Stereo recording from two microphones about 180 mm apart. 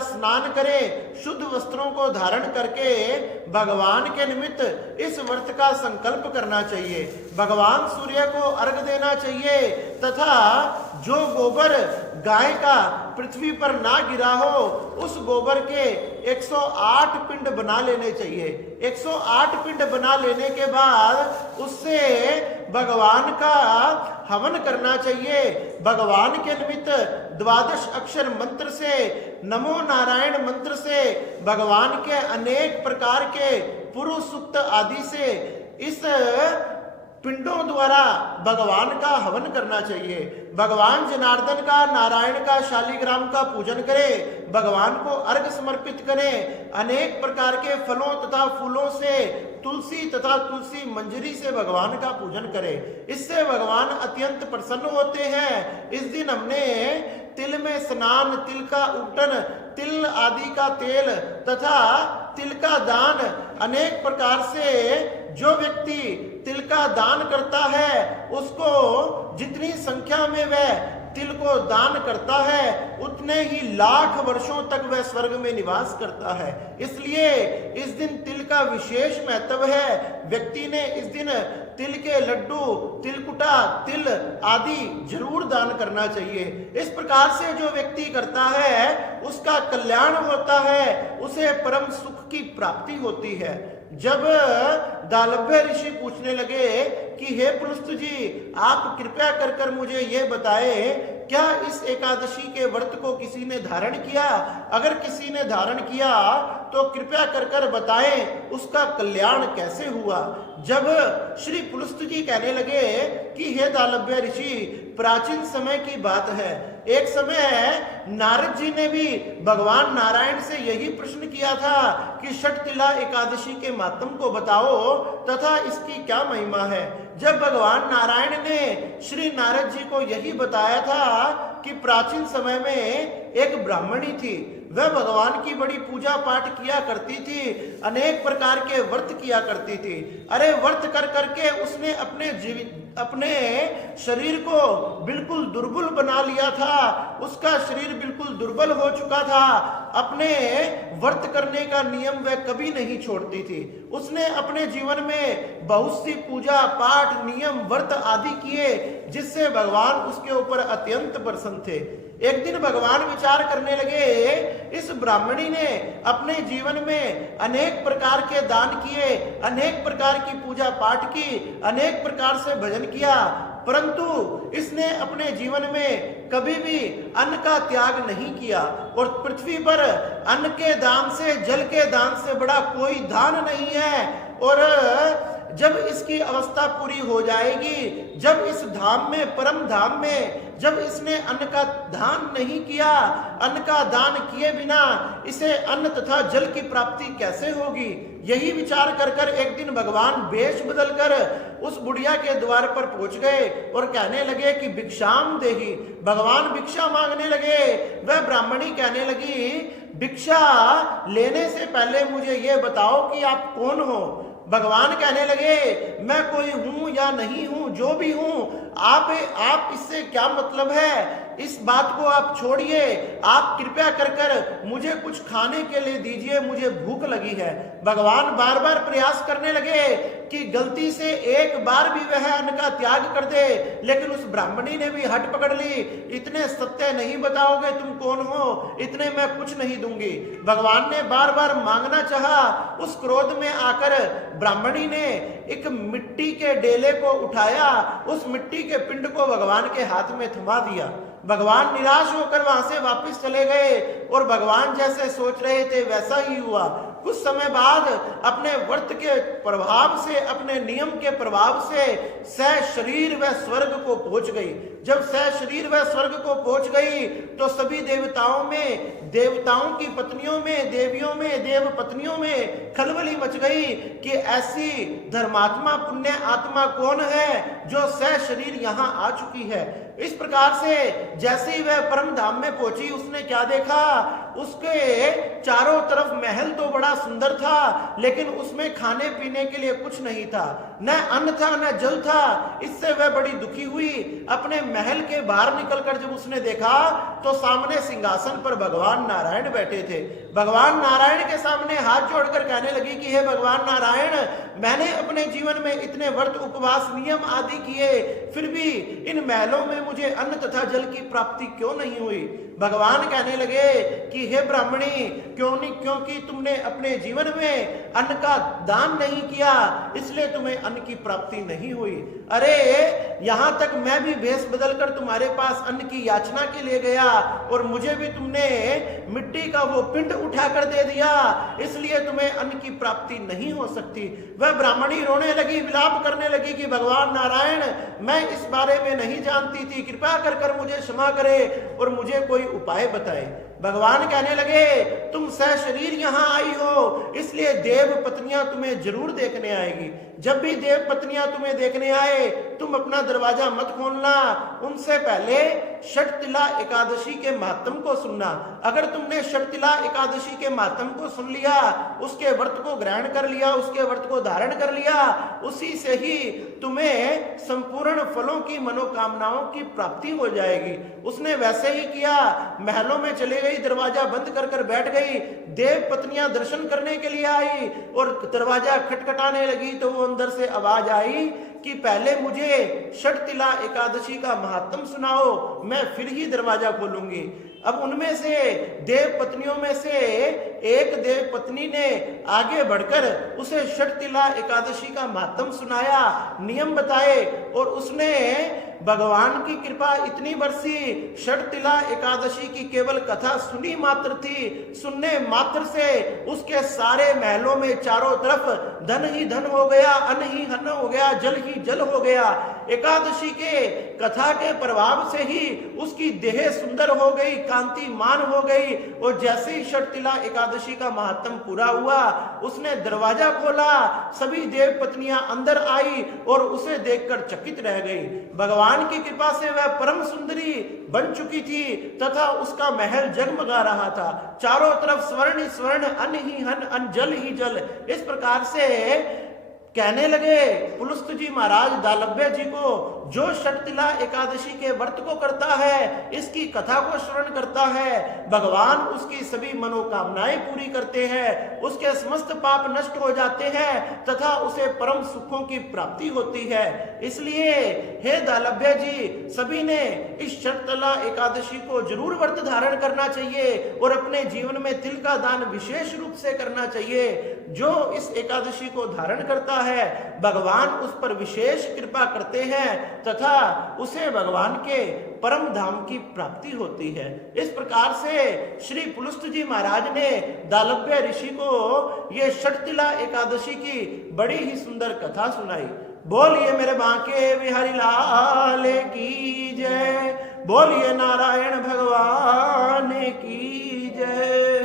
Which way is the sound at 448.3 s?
10° left (ahead or behind).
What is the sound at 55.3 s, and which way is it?
A man's voice, 10° left (ahead or behind).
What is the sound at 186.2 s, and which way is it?
A man's voice, 15° left (ahead or behind).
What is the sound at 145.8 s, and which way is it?
A man's voice, 10° left (ahead or behind).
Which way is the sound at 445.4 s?
10° left (ahead or behind).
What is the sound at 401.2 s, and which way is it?
Speech, 15° left (ahead or behind).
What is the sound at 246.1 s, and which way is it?
A man's voice, 15° left (ahead or behind).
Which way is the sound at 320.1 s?
15° left (ahead or behind).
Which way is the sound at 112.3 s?
15° left (ahead or behind).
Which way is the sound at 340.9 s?
10° left (ahead or behind).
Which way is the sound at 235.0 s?
15° left (ahead or behind).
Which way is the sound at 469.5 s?
10° left (ahead or behind).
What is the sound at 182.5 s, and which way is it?
A man's voice, 10° left (ahead or behind).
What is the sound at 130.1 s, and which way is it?
A man's voice, 10° left (ahead or behind).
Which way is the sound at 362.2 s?
15° left (ahead or behind).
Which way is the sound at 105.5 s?
10° left (ahead or behind).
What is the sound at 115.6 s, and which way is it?
A man's voice, 10° left (ahead or behind).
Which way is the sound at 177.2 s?
15° left (ahead or behind).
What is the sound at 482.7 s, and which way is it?
A man's voice, 10° left (ahead or behind).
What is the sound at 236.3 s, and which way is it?
A man's voice, 15° left (ahead or behind).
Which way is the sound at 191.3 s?
15° left (ahead or behind).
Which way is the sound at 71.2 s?
10° left (ahead or behind).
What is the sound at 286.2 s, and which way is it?
Speech, 15° left (ahead or behind).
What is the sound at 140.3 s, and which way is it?
A man's voice, 10° left (ahead or behind).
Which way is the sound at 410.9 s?
10° left (ahead or behind).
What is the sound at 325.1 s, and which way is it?
A man's voice, 15° left (ahead or behind).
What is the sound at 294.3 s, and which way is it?
Speech, 10° left (ahead or behind).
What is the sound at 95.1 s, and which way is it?
A man's voice, 10° left (ahead or behind).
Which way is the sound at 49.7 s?
10° left (ahead or behind).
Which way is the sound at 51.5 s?
10° left (ahead or behind).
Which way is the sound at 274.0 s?
10° left (ahead or behind).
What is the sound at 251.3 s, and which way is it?
A man's voice, 10° left (ahead or behind).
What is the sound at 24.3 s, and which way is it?
A man's voice, 10° left (ahead or behind).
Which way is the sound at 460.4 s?
10° left (ahead or behind).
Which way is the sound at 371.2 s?
10° left (ahead or behind).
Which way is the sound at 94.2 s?
10° left (ahead or behind).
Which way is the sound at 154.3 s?
10° left (ahead or behind).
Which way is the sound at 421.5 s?
10° left (ahead or behind).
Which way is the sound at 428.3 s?
10° left (ahead or behind).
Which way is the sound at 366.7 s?
10° left (ahead or behind).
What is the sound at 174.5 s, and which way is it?
A man's voice, 10° left (ahead or behind).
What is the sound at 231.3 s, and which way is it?
A man's voice, 15° left (ahead or behind).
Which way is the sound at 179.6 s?
10° left (ahead or behind).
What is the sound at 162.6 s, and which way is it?
A man's voice, 15° left (ahead or behind).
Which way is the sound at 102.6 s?
15° left (ahead or behind).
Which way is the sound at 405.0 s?
10° left (ahead or behind).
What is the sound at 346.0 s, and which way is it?
A man's voice, 10° left (ahead or behind).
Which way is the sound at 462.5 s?
15° left (ahead or behind).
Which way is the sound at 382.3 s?
15° left (ahead or behind).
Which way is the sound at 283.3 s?
10° left (ahead or behind).